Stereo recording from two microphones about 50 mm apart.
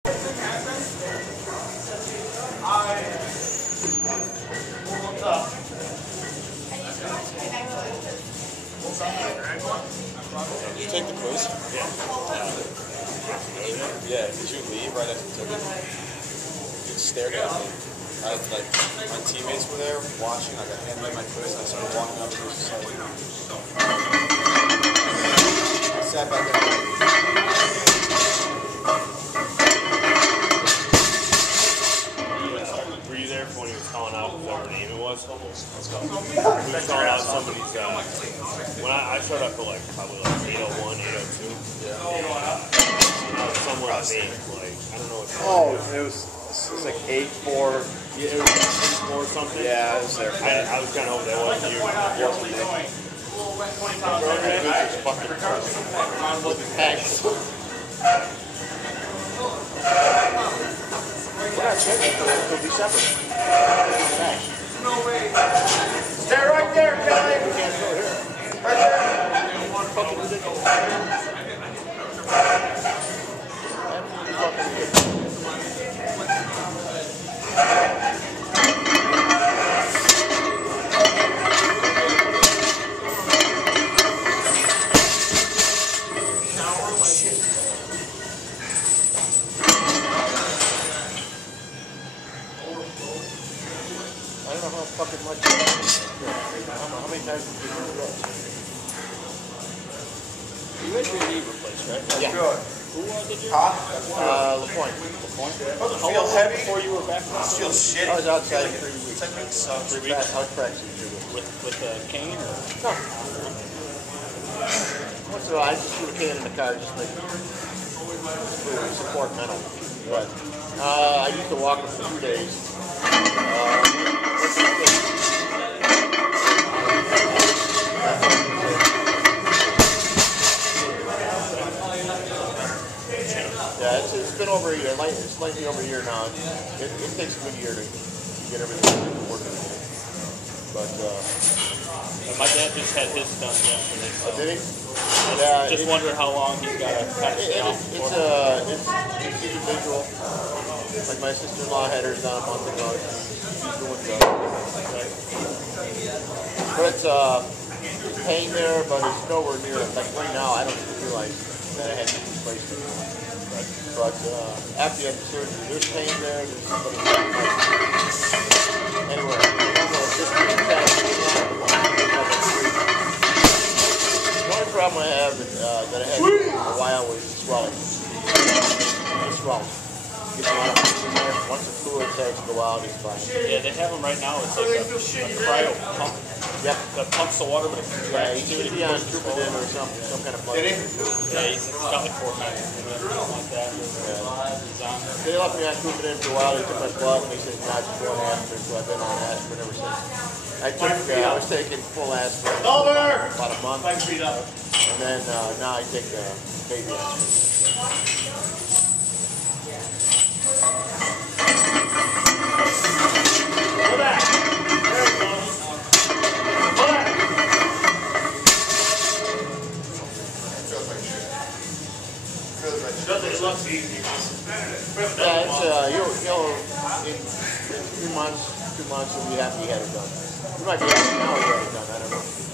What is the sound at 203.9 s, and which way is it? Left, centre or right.
Speech, centre.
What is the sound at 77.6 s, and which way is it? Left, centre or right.
Bow-wow, left.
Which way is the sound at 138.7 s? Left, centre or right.
Centre.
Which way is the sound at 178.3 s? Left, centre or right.
Centre.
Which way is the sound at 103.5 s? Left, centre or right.
Centre.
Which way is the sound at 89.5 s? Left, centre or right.
Centre.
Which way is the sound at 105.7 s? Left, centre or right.
Centre.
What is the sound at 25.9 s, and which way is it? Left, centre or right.
Dishes, right.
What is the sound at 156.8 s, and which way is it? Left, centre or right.
Speech, right.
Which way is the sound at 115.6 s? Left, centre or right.
Right.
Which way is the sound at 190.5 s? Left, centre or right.
Left.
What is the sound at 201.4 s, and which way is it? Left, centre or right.
Speech, right.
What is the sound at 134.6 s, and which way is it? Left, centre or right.
Speech, centre.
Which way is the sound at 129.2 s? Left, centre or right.
Centre.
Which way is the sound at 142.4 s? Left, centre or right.
Left.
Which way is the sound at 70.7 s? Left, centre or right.
Left.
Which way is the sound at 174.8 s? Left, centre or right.
Right.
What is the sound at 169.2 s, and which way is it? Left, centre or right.
Stir, centre.